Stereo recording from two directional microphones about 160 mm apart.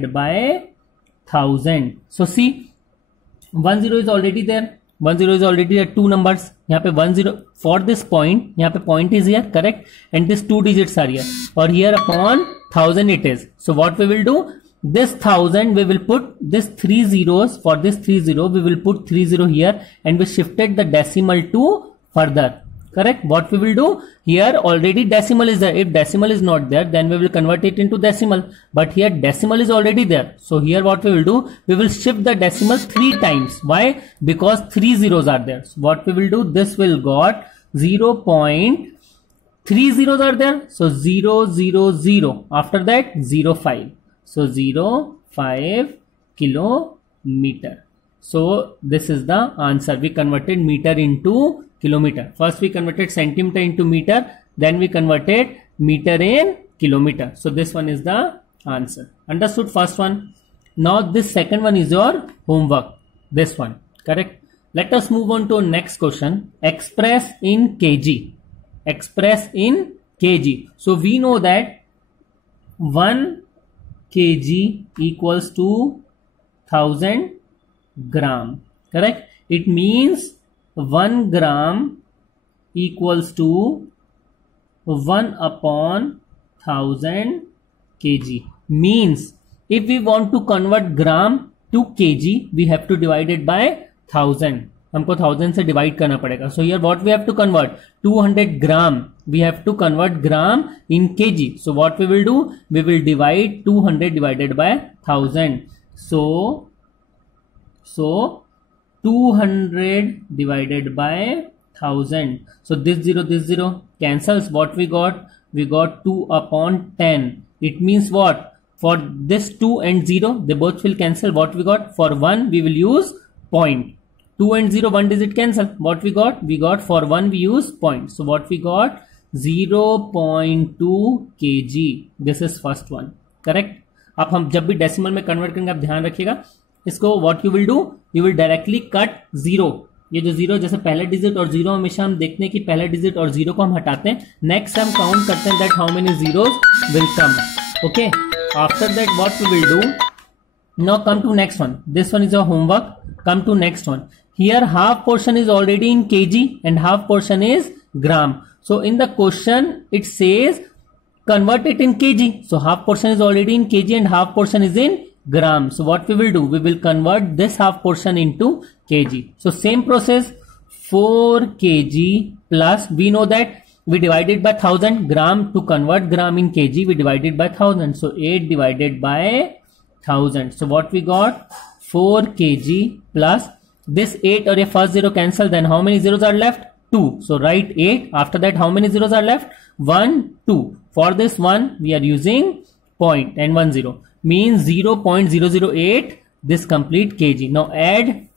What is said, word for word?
by thousand. So see, one zero is already there. One zero is already there. Two numbers. यहाँ पे one zero for this point. यहाँ पे point is here, correct? And this two digits are here. Or here upon thousand it is. So what we will do? This thousand we will put this three zeros. For this three zero we will put three zero here, and we shifted the decimal to further. Correct? What we will do here, already decimal is there. If decimal is not there, then we will convert it into decimal. But here decimal is already there. So here what we will do, we will shift the decimal three times. Why? Because three zeros are there. So what we will do, this will got zero point three zeros are there. So zero zero zero. After that zero five. So zero five kilometer. So this is the answer. We converted meter into kilometer. First we converted centimeter into meter, then we converted meter in kilometer. So this one is the answer. Understood first one? Now this second one is your homework. This one, correct? Let us move on to next question. Express in kg. Express in kg. So we know that one kg equals to thousand gram. Correct? It means one gram equals to one upon thousand kg. Means if we want to convert gram to kg, we have to divide it by thousand. हमको thousand से divide करना पड़ेगा. So here what we have to convert? two hundred gram. We have to convert gram in kg. So what we will do? We will divide two hundred divided by thousand. So so two hundred divided by thousand. So this zero, this zero cancels. What we got? We got two upon ten. It means what? For this two and zero, they both will cancel. What we got? For one, we will use point. two and zero, one digit cancel. What we got? We got for one, we use point. So what we got? zero point two kg. This is first one. Correct? अब हम जब भी decimal में convert करेंगे, आप ध्यान रखिएगा इसको. What you will do, you will directly cut zero. ये जो जीरो, जैसे पहले डिजिट और जीरो हमेशा हम देखते हैं कि पहले डिजिट और जीरो को हम हटाते हैं. नेक्स्ट हम काउंट करते हैं that how many zeros will come. Okay, after that what we will do, now come to next one. This one is your homework. Come to next one. Here half portion is already in kg and half portion is gram. So in the question it says convert it in kg. So half portion is already in kg and half portion is in gram. So what we will do, we will convert this half portion into kg. So same process, four kg plus, we know that we divided by thousand. Gram, to convert gram in kg we divided by thousand. So eight divided by thousand. So what we got, four kg plus this eight और ये first zero cancel, then how many zeros are left? two. So write eight. After that how many zeros are left? one, two. For this one we are using point and one zero. Means zero point zero zero eight this complete kg. Now add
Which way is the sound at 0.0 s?
20° left (ahead or behind).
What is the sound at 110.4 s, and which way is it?
Speech, 25° left (ahead or behind).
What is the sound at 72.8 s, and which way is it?
Speech, 15° left (ahead or behind).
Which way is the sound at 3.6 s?
25° left (ahead or behind).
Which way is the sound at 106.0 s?
20° left (ahead or behind).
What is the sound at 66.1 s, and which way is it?
Speech, 30° left (ahead or behind).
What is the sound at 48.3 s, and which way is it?
Speech, 25° left (ahead or behind).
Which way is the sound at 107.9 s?
25° left (ahead or behind).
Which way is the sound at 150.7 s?
25° left (ahead or behind).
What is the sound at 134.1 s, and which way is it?
Speech, 35° left (ahead or behind).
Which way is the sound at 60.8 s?
35° left (ahead or behind).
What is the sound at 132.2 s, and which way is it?
Speech, 30° left (ahead or behind).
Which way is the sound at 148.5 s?
45° left (ahead or behind).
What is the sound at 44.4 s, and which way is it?
Speech, 25° left (ahead or behind).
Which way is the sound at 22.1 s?
25° left (ahead or behind).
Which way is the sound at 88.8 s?
45° left (ahead or behind).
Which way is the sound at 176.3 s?
30° left (ahead or behind).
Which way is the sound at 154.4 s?
30° left (ahead or behind).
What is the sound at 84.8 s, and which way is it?
Speech, 20° left (ahead or behind).